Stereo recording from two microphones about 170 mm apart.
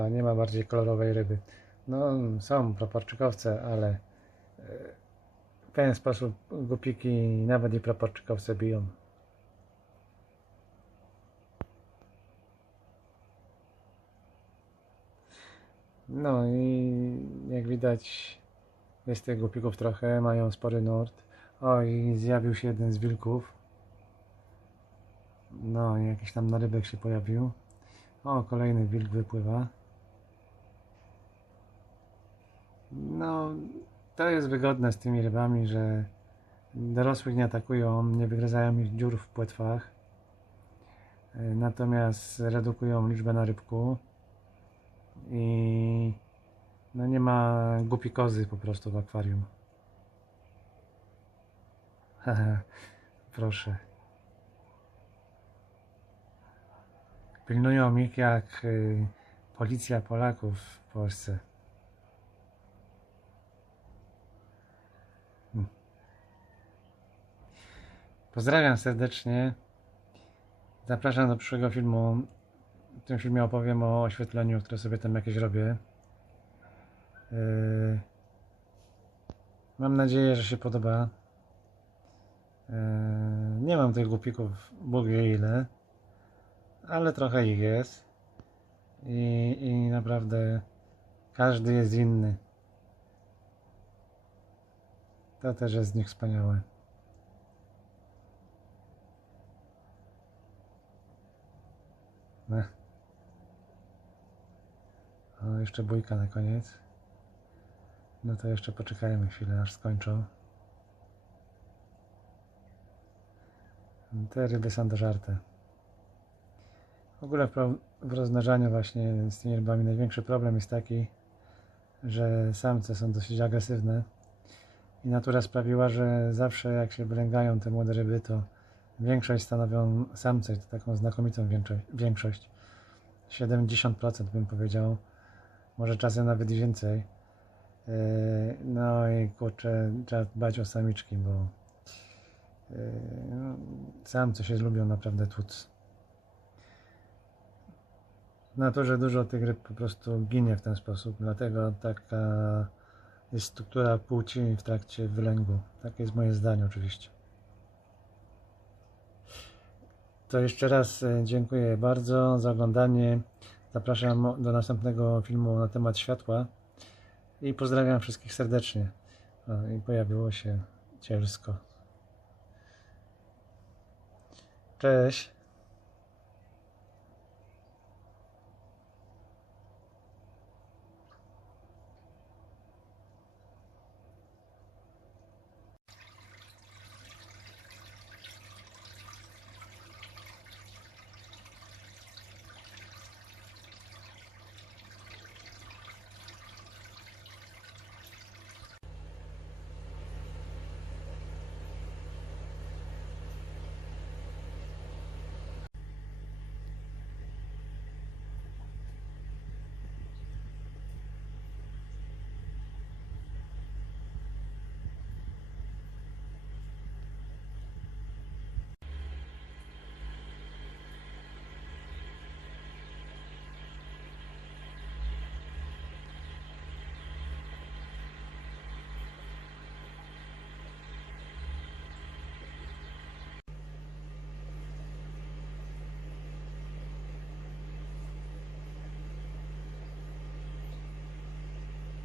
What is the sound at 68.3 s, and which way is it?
Speech, centre (ahead or behind).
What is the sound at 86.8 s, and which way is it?
Speech, 20° right (ahead or behind).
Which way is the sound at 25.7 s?
5° right (ahead or behind).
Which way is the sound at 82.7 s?
20° right (ahead or behind).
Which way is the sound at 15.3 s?
5° right (ahead or behind).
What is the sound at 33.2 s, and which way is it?
Speech, 5° right (ahead or behind).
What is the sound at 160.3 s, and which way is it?
Speech, 10° left (ahead or behind).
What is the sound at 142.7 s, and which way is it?
Speech, 20° right (ahead or behind).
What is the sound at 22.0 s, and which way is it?
Speech, 5° right (ahead or behind).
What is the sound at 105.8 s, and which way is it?
Speech, 25° right (ahead or behind).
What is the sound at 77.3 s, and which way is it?
Speech, 20° right (ahead or behind).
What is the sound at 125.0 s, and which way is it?
Speech, 25° right (ahead or behind).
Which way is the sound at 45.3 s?
5° right (ahead or behind).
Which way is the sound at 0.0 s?
15° right (ahead or behind).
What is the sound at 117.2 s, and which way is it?
Speech, 20° right (ahead or behind).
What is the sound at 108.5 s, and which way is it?
Speech, 25° right (ahead or behind).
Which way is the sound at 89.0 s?
25° right (ahead or behind).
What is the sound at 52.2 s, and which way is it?
Speech, 5° right (ahead or behind).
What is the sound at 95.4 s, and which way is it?
Speech, 15° right (ahead or behind).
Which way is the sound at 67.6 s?
Centre (ahead or behind).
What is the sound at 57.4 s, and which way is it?
Speech, centre (ahead or behind).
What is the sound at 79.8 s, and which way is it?
Speech, 25° right (ahead or behind).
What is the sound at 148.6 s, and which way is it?
Speech, 15° right (ahead or behind).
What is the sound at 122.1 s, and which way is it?
Speech, 25° right (ahead or behind).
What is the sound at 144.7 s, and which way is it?
Speech, 15° right (ahead or behind).